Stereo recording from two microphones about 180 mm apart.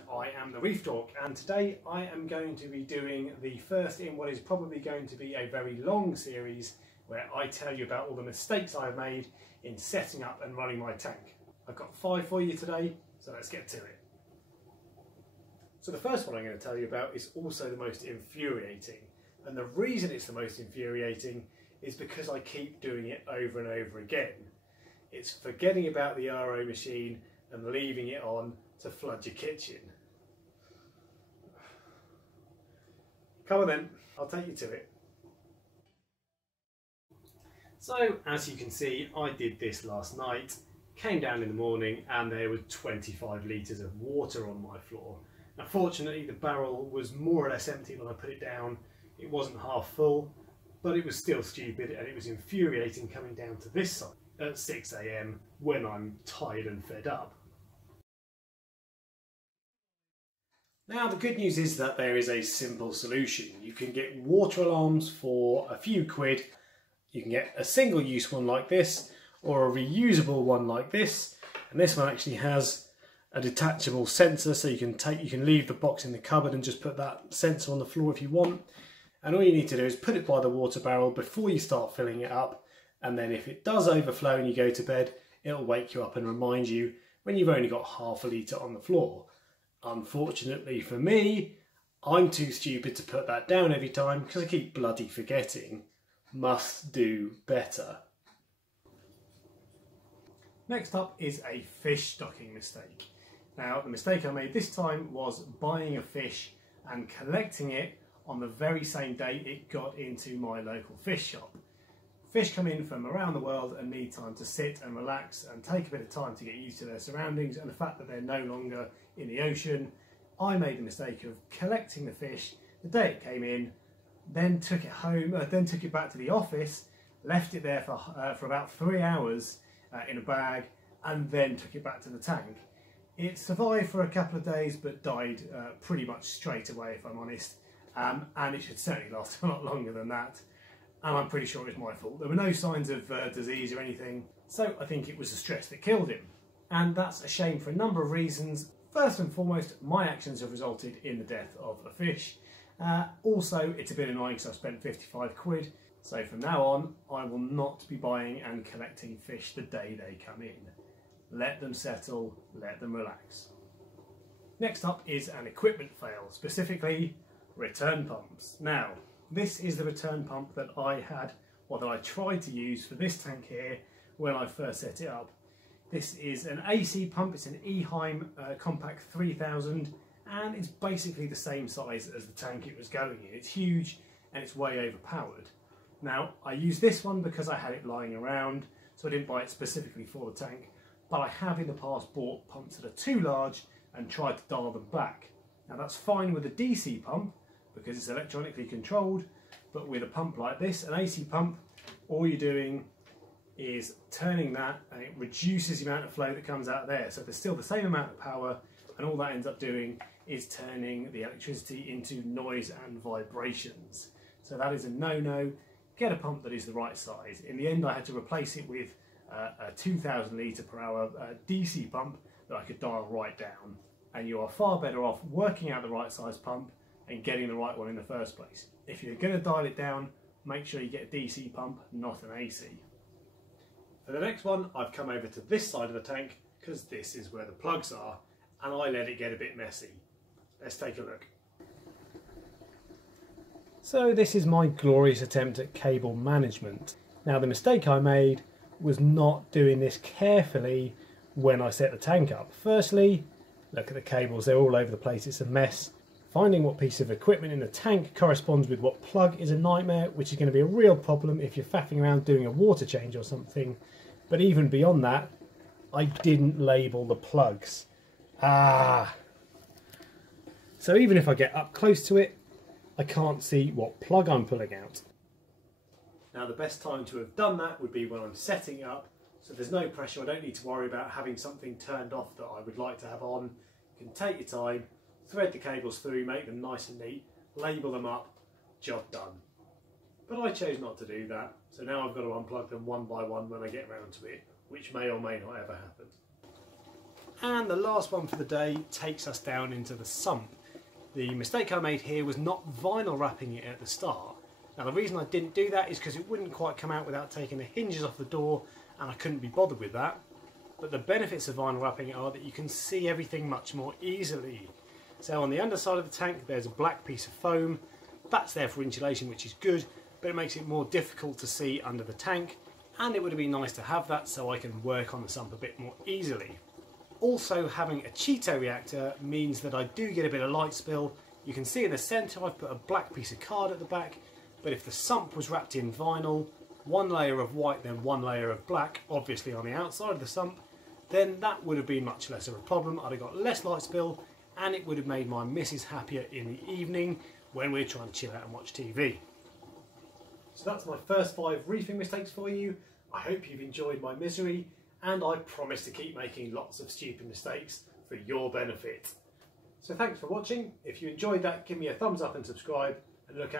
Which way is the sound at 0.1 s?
15° left (ahead or behind).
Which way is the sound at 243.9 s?
5° right (ahead or behind).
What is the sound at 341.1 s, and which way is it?
Speech, centre (ahead or behind).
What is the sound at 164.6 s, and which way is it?
Speech, 15° left (ahead or behind).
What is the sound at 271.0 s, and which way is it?
Speech, centre (ahead or behind).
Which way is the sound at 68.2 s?
Centre (ahead or behind).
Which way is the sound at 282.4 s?
10° right (ahead or behind).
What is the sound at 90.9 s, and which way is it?
Speech, centre (ahead or behind).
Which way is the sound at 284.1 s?
5° right (ahead or behind).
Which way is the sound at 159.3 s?
10° left (ahead or behind).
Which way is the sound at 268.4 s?
25° left (ahead or behind).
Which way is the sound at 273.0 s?
5° right (ahead or behind).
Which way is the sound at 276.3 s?
5° right (ahead or behind).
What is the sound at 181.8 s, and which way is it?
Speech, 10° left (ahead or behind).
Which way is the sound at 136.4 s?
15° left (ahead or behind).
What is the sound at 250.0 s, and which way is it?
Speech, 5° right (ahead or behind).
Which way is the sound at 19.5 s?
10° left (ahead or behind).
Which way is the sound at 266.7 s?
15° left (ahead or behind).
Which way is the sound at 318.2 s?
Centre (ahead or behind).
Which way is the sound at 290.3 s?
5° right (ahead or behind).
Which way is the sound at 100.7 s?
15° left (ahead or behind).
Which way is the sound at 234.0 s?
Centre (ahead or behind).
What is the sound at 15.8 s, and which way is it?
Speech, 10° left (ahead or behind).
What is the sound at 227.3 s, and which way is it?
Speech, 10° left (ahead or behind).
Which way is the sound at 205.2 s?
15° left (ahead or behind).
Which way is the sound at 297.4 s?
Centre (ahead or behind).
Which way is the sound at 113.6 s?
15° left (ahead or behind).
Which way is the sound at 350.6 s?
5° left (ahead or behind).